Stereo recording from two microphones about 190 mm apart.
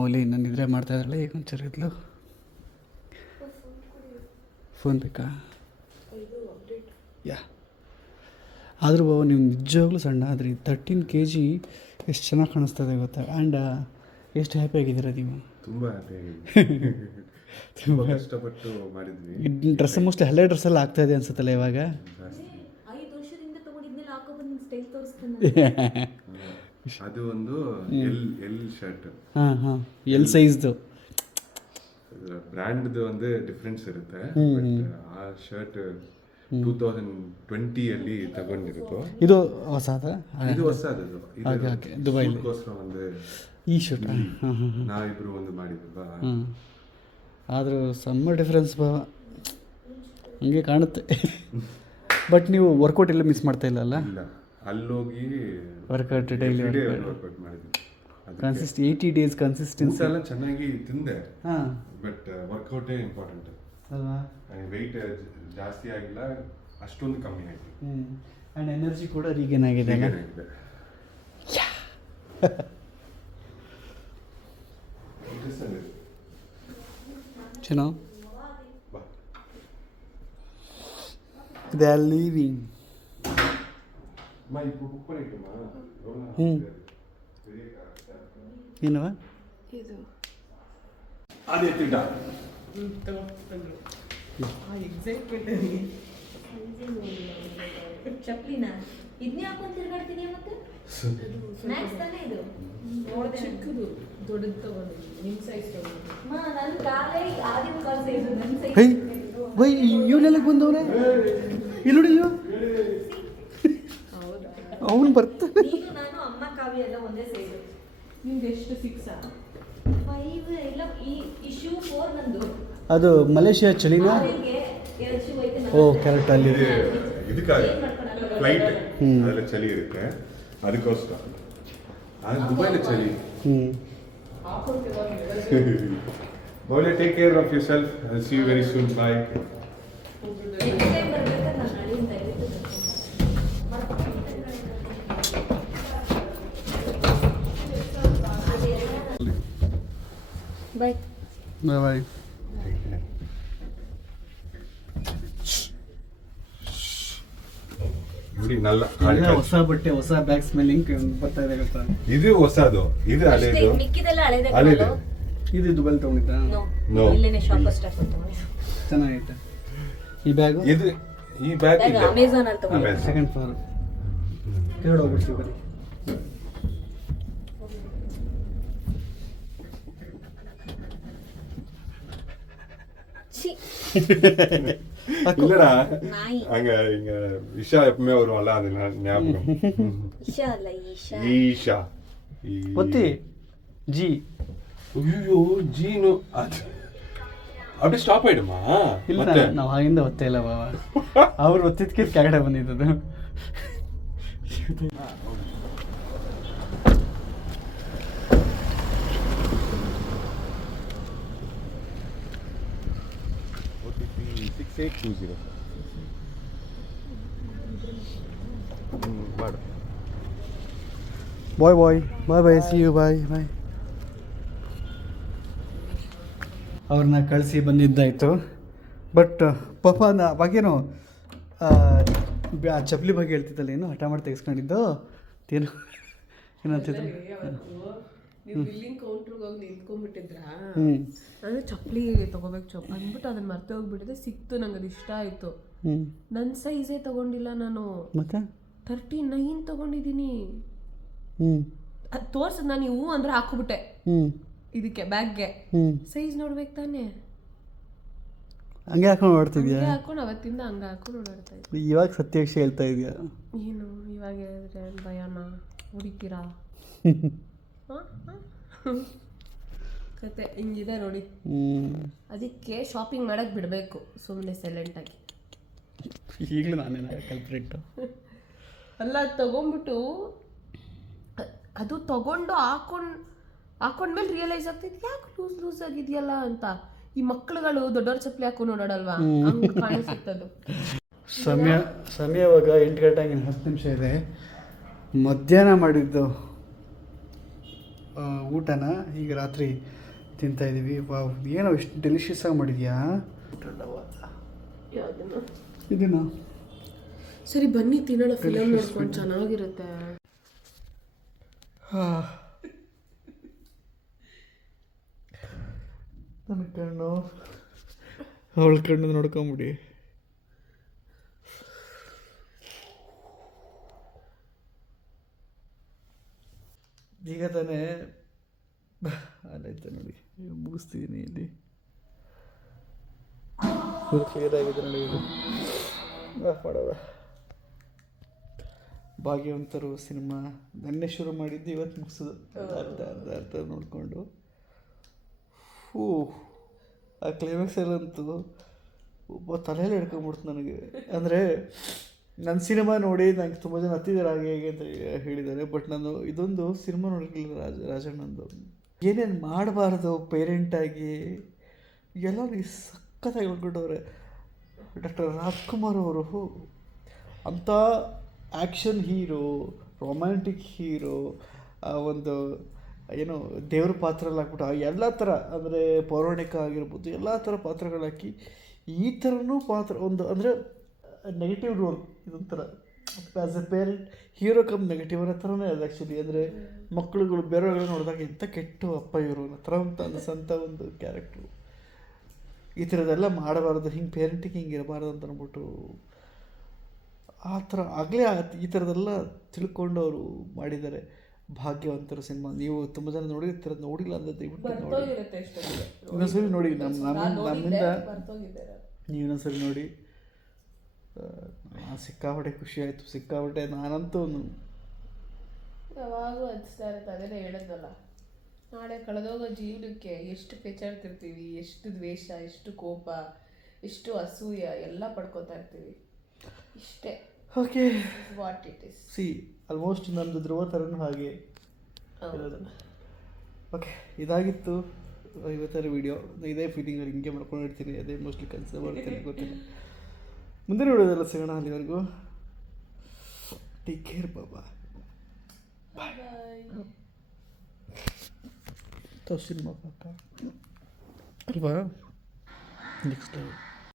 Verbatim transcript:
ಮೌಲಿ ಇನ್ನು ನಿದ್ರೆ ಮಾಡ್ತಾ ಇದ್ದಾಳೆ. ಈಗ ಒಂಚೂರು ಇದ್ಲು. ಫೋನ್ ಬೇಕಾ? ಯಾ ಆದರೂ ಬಾಬು ನೀವು ನಿಜವಾಗ್ಲೂ ಸಣ್ಣ ಆದ್ರಿ. ತರ್ಟೀನ್ ಕೆ ಜಿ ಎಷ್ಟು ಚೆನ್ನಾಗಿ ಕಾಣಿಸ್ತದೆ ಗೊತ್ತಾ. ಆ್ಯಂಡ್ ಎಷ್ಟು ಹ್ಯಾಪಿ ಆಗಿದ್ದೀರಾ ನೀವು? ತುಂಬ ಹ್ಯಾಪಿ ಆಗಿದ್ದೀನಿ. ತುಂಬ ಕಷ್ಟಪಟ್ಟು ಮಾಡಿದ್ವಿ. ಈ ಡ್ರೆಸ್ ಮೋಸ್ಟ್ಲಿ ಹಳೆ ಡ್ರೆಸ್ಸೆಲ್ಲ ಆಗ್ತಾಯಿದೆ ಅನ್ಸುತ್ತಲ್ಲ ಇವಾಗ. ಅದು ಒಂದು ಎಲ್ ಎಲ್ ಶರ್ಟ್. ಹಾಂ ಹಾಂ ಎಲ್ ಸೈಜ್ದು ಬ್ರ್ಯಾಂಡ್ದು ಒಂದು ಡಿಫ್ರೆನ್ಸ್ ಇರುತ್ತೆ. ಆ ಶರ್ಟ್ ಟೂ ತೌಸಂಡ್ ಟ್ವೆಂಟಿಯಲ್ಲಿ ತಗೊಂಡಿರೋದು. ಇದು ಹೊಸದ? ಇದು ಹೊಸದು. ದುಬೈಗೋಸ್ಕರ ಒಂದು ಈ ಶರ್ಟ್ ನಾವಿಬ್ರು ಒಂದು ಮಾಡಿದ್ವಾ. ಆದರೂ ಸಮ್ಮ ಡಿಫ್ರೆನ್ಸ್ ಬಾ ಹಂಗೆ ಕಾಣುತ್ತೆ. ಬಟ್ ನೀವು ವರ್ಕೌಟ್ ಎಲ್ಲ ಮಿಸ್ ಮಾಡ್ತಾ ಇಲ್ಲ ಅಲ್ಲ? ಅಲ್ಲೋಗಿ ವರ್ಕೌಟ್ ಡೈಲಿ ವರ್ಕೌಟ್ ಮಾಡಿದ್ವಿ. ಕನ್ಸಿಸ್ಟ್ ಏಯ್ಟಿ ಡೇಸ್ ಕನ್ಸಿಸ್ಟೆನ್ಸಿ ಎಲ್ಲ ಚೆನ್ನಾಗಿ ತಿಂದೆ. ಹಾಂ ಬಟ್ ವರ್ಕೌಟೇ ಇಂಪಾರ್ಟೆಂಟ್ ಅಲ್ವಾ? ವೆಯ್ಟ್ ಜಾಸ್ತಿ ಆಗಿಲ್ಲ, ಅಷ್ಟೊಂದು ಕಮ್ಮಿ ಆಯಿತು. ಹ್ಞೂ ಆ್ಯಂಡ್ ಎನರ್ಜಿ ಕೂಡ ರೀಗೇನ್ ಆಗಿದೆ. ಚೆನ್ನ ದೇ ಆರ್ ಲೀವಿಂಗ್. ಹ್ಞೂ ಏನವ ಇದು ಅದೇ ತಿಂಡ ಚಪ್ಲಿನ ಇದನ್ನೇ ಹಾಕೊಂಡು ತಿರ್ಗಾಡ್ತೀನಿ. ಮತ್ತೆ ಸ್ನ್ಯಾಕ್ಸ್ ತಾನೇ ಇದು? ಚಿಕ್ಕದು ದೊಡ್ಡದು ತಗೊಂಡು ನಿಮ್ಮ ಸೈಜ್ ತಗೊಂಡು ನನ್ನ ಕಾಲೇ ಆದಿನ ಕಾಲ ಸೈಜ್ ನನ್ನ ಸೈಜ್. ಬೈ ಇವನೆಲ್ಲಕ್ಕೆ ಬಂದವನೇ ಇಲ್ಲಿ ನೋಡಿ. ಅವನು ಬರ್ತಾನೆ. ನೀನು ನಾನು ಅಮ್ಮ ಕಾವ್ಯ ಎಲ್ಲ ಒಂದೇ ಸೈಜ್. ನಿಮ್ಗೆ ಎಷ್ಟು? ಸಿಕ್ಸಾ ಫೈವ್ ಎಲ್ಲ? ಈ ಇಶ್ಯೂ ಫೋರ್ ನಂದು. ಅದು ಮಲೇಷಿಯಾ ಚಳಿನಾ? ಓ ಕರೆಕ್ಟ್. ಅಲ್ಲಿ ಇದಕ್ಕಾಗಿ ಫ್ಲೈಟ್ ಅದೆಲ್ಲ ಚಳಿ ಇರುತ್ತೆ, ಅದಕ್ಕೋಸ್ಕರ. ಆದರೆ ದುಬೈಲಿ ಚಳಿ. ಹ್ಞೂ ಮೌಲಿ take care of your self. I C you very soon. ಬಾಯ್. ಬಾಯ್ ಬಾಯ್ ಬಾಯ್. ಹೊಸ ಬಟ್ಟೆ, ಹೊಸ ಬ್ಯಾಗ್ ಸ್ಮೆಲ್ಲಿಂಗ್ ಬರ್ತಾ ಇದೆ ಗೊತ್ತಾ? ಇದು ಹೊಸದು, ಇದು ಹಳೇದು. ಮಿಕ್ಕಿದೆಲ್ಲ ಹಳೇದು. ಹಳೇದು ಇದು ದುಬೈಲ್ ತಗೊಂಡಿದ್ದ? ನೋ, ಇಲ್ಲೇನೆ ಶಾಪರ್ ಸ್ಟಾಕ್ ತಗೊಂಡಿದ್ದೆ. ಚೆನ್ನಾಗೈತೆ ಈ ಬ್ಯಾಗ್. ಇದು ಈ ಬ್ಯಾಗ್ ಇದೆ ಅಮೆಜಾನ್ ಅಲ್ಲಿ ತಗೊಂಡಿದ್ದೆ. ಸೆಕೆಂಡ್ ಫ್ಲೋರ್ ಕೆಳಗೆ ಹೋಗ್ಬಿಡ್ತೀವಿ ಬನ್ನಿ. இல்லடா அங்க இங்க இஷா எப்பவுமே வருவான்ல, அது ஞாபகம். இஷா இல்ல ஈஷா. ஈஷா ஒத்தி ஜி. ஐயோ ஜீனு அப்படியே ಸ್ಟಾಪ್ ಆಯ್ತಮ್ಮ. ಇಲ್ಲ ನಾವು ಆಗಿಂದ ಒತ್ತೇ ಇಲ್ಲ ಬಾಬಾ. ಅವರು ಒತ್ತಿದ್ಕೆ ಕೆಳಗಡೆ ಬಂದಿದ್ದದು. ಸಿಕ್ಸ್ ಏಟ್ ಟೂ ಜೀರೋ ಮಾಡು. ಬಾಯ್ ಬಾಯ್ ಬಾಯ್ ಬಾಯ್. C you. ಬಾಯ್ ಬಾಯ್. ಅವ್ರನ್ನ ಕಳಿಸಿ ಬಂದಿದ್ದಾಯಿತು. ಬಟ್ ಪಾಪ ನಾ ಅವಾಗೇನು ಚಪ್ಪಲಿ ಬಗ್ಗೆ ಹೇಳ್ತಿದ್ದಲ್ಲ, ಏನು ಹಠ ಮಾಡಿ ತೆಗೆಸ್ಕೊಂಡಿದ್ದು. ಏನು ಏನಂತಿದ್ರು ನೀವು ಬಿಲ್ಲಿಂಗ್ ಕೌಂಟ್ರಿಗೆ ಹೋಗಿ ನಿಂತ್ಕೊಂಡ್ಬಿಟ್ಟಿದ್ರ ನಾನು ಚಪ್ಪಲಿ ತಗೋಬೇಕು ಚಪ್ಪ ಅಂದ್ಬಿಟ್ಟು ಅದನ್ನ ಮರ್ತೆ ಹೋಗ್ಬಿಟ್ಟಿದೆ. ಸಿಕ್ತು, ನಂಗೆ ಅದು ಇಷ್ಟ ಆಯ್ತು. ನನ್ನ ಸೈಜೇ ತಗೊಂಡಿಲ್ಲ ನಾನು, ಮತ್ತೆ ತರ್ಟಿ ನೈನ್ ತಗೊಂಡಿದ್ದೀನಿ. ಅದು ತೋರ್ಸದ್ ನಾನು ಹೂ ಅಂದ್ರೆ ಹಾಕೋಬಿಟ್ಟೆ ಇದಕ್ಕೆ ಬ್ಯಾಗ್ಗೆ. ಸೈಜ್ ನೋಡ್ಬೇಕು ತಾನೆ, ಹಂಗೆ ಹಾಕೊಂಡು ಓಡ್ತಿದ್ಯಾ? ಹಾಕೊಂಡು ಅವತ್ತಿಂದ ಹಂಗೆ ಹಾಕೊಂಡು ಓಡಾಡ್ತಾ ಇದ್ದೆ. ಇವಾಗ ಸತ್ಯಾಕ್ಷ ಹೇಳ್ತಾ ಇದೆಯಾ? ಏನು ಇವಾಗ ಹೇಳಿದ್ರೆ ಭಯನ ಹುಡುಕಿರಾ? ಕತೆ ಹಿಂಗಿದೆ ನೋಡಿ. ಅದಕ್ಕೆ ಶಾಪಿಂಗ್ ಮಾಡಕ್ ಬಿಡಬೇಕು ಸುಮ್ಮನೆ ಸೈಲೆಂಟ್ ಆಗಿ. ಈಗಲೂ ನಾನೇನ ಕಲ್ಪ್ರಿಟ್ ಅಲ್ಲ, ತಗೊಂಡ್ಬಿಟ್ಟು ಅದು ತಗೊಂಡು ಹಾಕೊಂಡು ಹಾಕೊಂಡ್ಮೇಲೆ ರಿಯಲೈಸ್ ಆಗ್ತೈತಿ ಯಾಕೆ ಲೂಸ್ ಲೂಸ್ ಆಗಿದೆಯಲ್ಲ ಅಂತ. ಈ ಮಕ್ಕಳುಗಳು ದೊಡ್ಡವ್ರ ಚಪ್ಪಲಿ ಹಾಕೊಂಡು ಓಡಾಡಲ್ವಾ, ಹಂಗೆ ಕಾಣಿಸುತ್ತದು. ಸಮಯ ಸಮಯ ಇವಾಗ ಎಂಟು ಗಂಟೆ ಆಗಿ ಹತ್ತು ನಿಮಿಷ ಇದೆ. ಮಧ್ಯಾಹ್ನ ಮಾಡಿದ್ದು ಊಟನ ಈಗ ರಾತ್ರಿ ತಿಂತಾಯಿದ್ದೀವಿ. ವಾವ್, ಏನೋ ಇಷ್ಟು ಡೆಲಿಷಿಯಸ್ ಆಗಿ ಮಾಡಿದ್ಯಾ? ಇದನ್ನ ಸರಿ ಬನ್ನಿ ತಿನ್ನೋಣ, ಫಿಲಮ್ ನೋಡ್ಕೊಂಡು ಚೆನ್ನಾಗಿರುತ್ತೆ. ನನ್ನ ಕಣ್ಣು ಅವಳ ಕಣ್ಣು ನೋಡ್ಕೊಂಬಿಡಿ. ಈಗ ತಾನೇ ಅಲ್ಲೈತೆ ನೋಡಿ, ಮುಗಿಸ್ತಿದ್ದೀನಿ. ಇಲ್ಲಿ ಕ್ಲಿಯರ್ ಆಗಿದೆ ನೋಡಿ. ಇದು ಮಾಡೋಣ. ಭಾಗ್ಯವಂತರು ಸಿನಿಮಾ ನನ್ನೇ ಶುರು ಮಾಡಿದ್ದು, ಇವತ್ತು ಮುಗಿಸೋದು ಅರ್ಧ ಅರ್ಧ ಅರ್ಧ ನೋಡಿಕೊಂಡು. ಹೂ ಆ ಕ್ಲೈಮ್ಯಾಕ್ಸಲ್ಲಂತೂ ಒಬ್ಬ ತಲೆಯಲ್ಲಿ ಹಿಡ್ಕೊಂಬಿಡ್ತು ನನಗೆ. ಅಂದರೆ ನನ್ನ ಸಿನಿಮಾ ನೋಡಿ ನನಗೆ ತುಂಬ ಜನ ಹತ್ತಿದ್ದಾರೆ ಹಾಗೆ ಹೇಗೆ ಅಂತ ಹೇಳಿದ್ದಾರೆ. ಬಟ್ ನಾನು ಇದೊಂದು ಸಿನಿಮಾ ನೋಡಿರಲಿಲ್ಲ ರಾಜ ರಾಜಣ್ಣಂದು. ಏನೇನು ಮಾಡಬಾರ್ದು ಪೇರೆಂಟಾಗಿ ಎಲ್ಲ ನನಗೆ ಸಖತ್ತಾಗಿ ಹೇಳ್ಕೊಟ್ಟವ್ರೆ ಡಾಕ್ಟರ್ ರಾಜ್ಕುಮಾರ್ ಅವರು. ಅಂಥ ಆ್ಯಕ್ಷನ್ ಹೀರೋ, ರೊಮ್ಯಾಂಟಿಕ್ ಹೀರೋ, ಒಂದು ಏನು ದೇವ್ರ ಪಾತ್ರದಲ್ಲಿ ಹಾಕ್ಬಿಟ್ಟು ಎಲ್ಲ ಥರ, ಅಂದರೆ ಪೌರಾಣಿಕ ಆಗಿರ್ಬೋದು, ಎಲ್ಲ ಥರ ಪಾತ್ರಗಳು ಹಾಕಿ ಈ ಥರನೂ ಪಾತ್ರ ಒಂದು ಅಂದರೆ ನೆಗೆಟಿವ್ ರೋಲ್ ಇದೊಂಥರ as A parent. Hero come negative ಅನ್ನೋ ಥರನೇ ಅದು ಆ್ಯಕ್ಚುಲಿ. ಅಂದರೆ ಮಕ್ಕಳುಗಳು ಬೇರೆಯವ್ರನ್ನ ನೋಡಿದಾಗ ಎಂಥ ಕೆಟ್ಟ ಅಪ್ಪ ಇವರು ಅನ್ನೋ ಥರ ಅಂತ ಅನಿಸಂಥ ಒಂದು ಕ್ಯಾರೆಕ್ಟ್ರು. ಈ ಥರದ್ದೆಲ್ಲ ಮಾಡಬಾರ್ದು, ಹಿಂಗೆ ಪೇರೆಂಟಿಗೆ ಹಿಂಗೆ ಇರಬಾರ್ದು ಅಂತ ಅಂದ್ಬಿಟ್ಟು ಆ ಥರ ಆಗಲೇ ಈ ಥರದ್ದೆಲ್ಲ ತಿಳ್ಕೊಂಡು ಅವರು ಮಾಡಿದ್ದಾರೆ. ಭಾಗ್ಯವಂತರು ಸಿನಿಮಾ ನೀವು ತುಂಬ ಜನ ನೋಡಿರ್ತೀರ, ನೋಡಿಲ್ಲ ಅಂದರೆ ದಯವಿಟ್ಟು ನೋಡಿ, ಇನ್ನೊಂದ್ಸರಿ ನೋಡಿ. ನಮ್ಮ ನಮ್ಮ ನಮ್ಮಿಂದ ನೀವು ಇನ್ನೊಂದ್ಸರಿ ನೋಡಿ. ಸಿಕ್ಕಾಪಟ್ಟೆ ಖುಷಿ ಆಯಿತು, ಸಿಕ್ಕಾಪಟ್ಟೆ. ನಾನಂತೂ ಯಾವಾಗೂ ಅನಿಸ್ತಾ ಇರುತ್ತೆ, ಅದೇನೇ ಹೇಳೋದಲ್ಲ, ನಾಳೆ ಕಳೆದೋಗೋ ಜೀವನಕ್ಕೆ ಎಷ್ಟು ಪೆಚಾಡ್ತಿರ್ತೀವಿ, ಎಷ್ಟು ದ್ವೇಷ, ಎಷ್ಟು ಕೋಪ, ಎಷ್ಟು ಅಸೂಯ ಎಲ್ಲ ಪಡ್ಕೋತಾ ಇರ್ತೀವಿ. ಇಷ್ಟೇ. Okay, what it is. C almost ನಮ್ಮದು ಧ್ರುವ ಥರನೂ ಹಾಗೆ ಇರೋದು. ಓಕೆ, ಇದಾಗಿತ್ತು ಇವತ್ತರ ವಿಡಿಯೋ. ಇದೇ ಫೀಲಿಂಗಲ್ಲಿ ಹಿಂಗೆ ಮಾಡ್ಕೊಂಡಿರ್ತೀನಿ, ಅದೇ ಮೋಸ್ಟ್ಲಿ ಕನ್ಸಿಡರ್ ಮಾಡ್ತೀನಿ, ಗೊತ್ತಿಲ್ಲ. ಮುಂದಿನ ವಿಡಿಯೋದೆಲ್ಲ ಸಿಗೋಣ. ಅಲ್ಲಿವರೆಗೂ ಟೇಕ್ ಕೇರ್, ಬಾಬಾ ಬಾಯ್. ಸಿನಿಮಾ ಅಲ್ವಾ ನೆಕ್ಸ್ಟ್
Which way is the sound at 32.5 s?
Centre (ahead or behind).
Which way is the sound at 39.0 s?
20° left (ahead or behind).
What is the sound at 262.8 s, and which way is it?
Speech, 15° right (ahead or behind).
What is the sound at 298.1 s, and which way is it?
A man's voice, 5° left (ahead or behind).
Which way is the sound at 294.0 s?
40° left (ahead or behind).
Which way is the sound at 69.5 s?
50° left (ahead or behind).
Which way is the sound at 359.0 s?
Centre (ahead or behind).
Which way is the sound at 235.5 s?
5° left (ahead or behind).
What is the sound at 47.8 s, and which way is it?
Speech, 30° left (ahead or behind).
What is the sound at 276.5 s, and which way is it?
Speech, 10° right (ahead or behind).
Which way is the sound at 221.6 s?
25° left (ahead or behind).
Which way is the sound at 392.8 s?
Centre (ahead or behind).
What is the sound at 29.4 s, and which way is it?
Speech, 30° left (ahead or behind).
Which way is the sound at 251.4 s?
15° right (ahead or behind).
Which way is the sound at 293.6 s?
25° left (ahead or behind).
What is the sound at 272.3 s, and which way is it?
Speech, 15° right (ahead or behind).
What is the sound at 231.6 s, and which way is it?
Speech, 15° left (ahead or behind).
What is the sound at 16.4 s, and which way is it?
Speech, 40° left (ahead or behind).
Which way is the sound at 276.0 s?
30° right (ahead or behind).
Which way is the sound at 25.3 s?
25° left (ahead or behind).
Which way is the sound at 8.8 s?
30° left (ahead or behind).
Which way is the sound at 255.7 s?
20° right (ahead or behind).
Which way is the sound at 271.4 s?
25° right (ahead or behind).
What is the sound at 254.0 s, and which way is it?
Speech, 20° right (ahead or behind).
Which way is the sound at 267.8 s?
5° right (ahead or behind).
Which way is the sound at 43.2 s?
35° left (ahead or behind).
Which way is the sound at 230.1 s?
10° left (ahead or behind).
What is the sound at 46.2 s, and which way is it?
A man's voice, 20° left (ahead or behind).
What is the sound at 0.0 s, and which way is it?
A man's voice, 15° left (ahead or behind).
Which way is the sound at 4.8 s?
20° left (ahead or behind).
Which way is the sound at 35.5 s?
5° right (ahead or behind).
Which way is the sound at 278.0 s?
10° right (ahead or behind).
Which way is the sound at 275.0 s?
30° right (ahead or behind).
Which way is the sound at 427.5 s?
10° left (ahead or behind).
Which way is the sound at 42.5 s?
15° right (ahead or behind).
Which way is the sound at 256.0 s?
5° right (ahead or behind).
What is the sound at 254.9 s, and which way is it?
Speech, 5° right (ahead or behind).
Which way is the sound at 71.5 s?
25° left (ahead or behind).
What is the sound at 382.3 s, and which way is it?
A man's voice, centre (ahead or behind).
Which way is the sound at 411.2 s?
Centre (ahead or behind).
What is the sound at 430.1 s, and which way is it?
A man's voice, centre (ahead or behind).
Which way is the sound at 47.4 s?
25° left (ahead or behind).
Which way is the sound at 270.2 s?
80° right.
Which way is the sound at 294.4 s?
20° left (ahead or behind).